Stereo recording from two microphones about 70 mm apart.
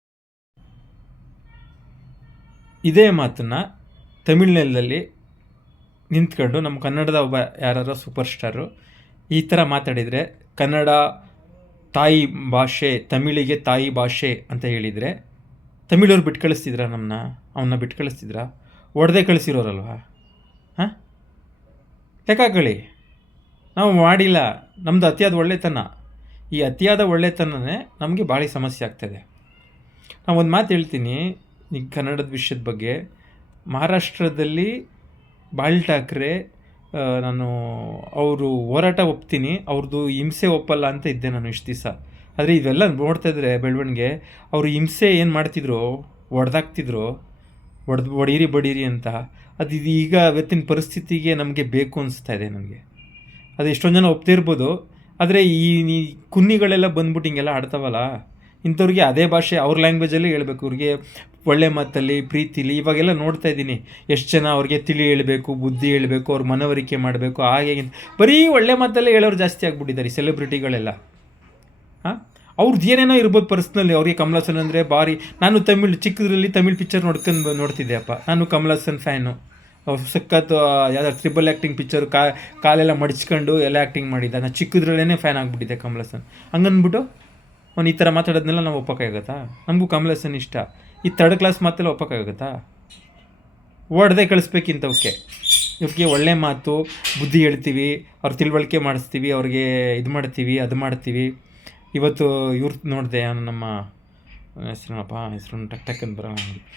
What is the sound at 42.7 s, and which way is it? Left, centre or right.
A man's voice, right.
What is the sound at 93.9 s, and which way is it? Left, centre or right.
Speech, right.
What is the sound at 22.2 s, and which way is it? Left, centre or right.
Speech, right.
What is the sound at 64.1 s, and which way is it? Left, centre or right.
Speech, right.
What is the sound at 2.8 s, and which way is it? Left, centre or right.
A man's voice, right.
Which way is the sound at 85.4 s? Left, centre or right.
Right.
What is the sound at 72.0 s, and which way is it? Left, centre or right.
Speech, right.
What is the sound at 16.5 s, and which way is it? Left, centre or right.
A man's voice, right.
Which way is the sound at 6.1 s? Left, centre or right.
Right.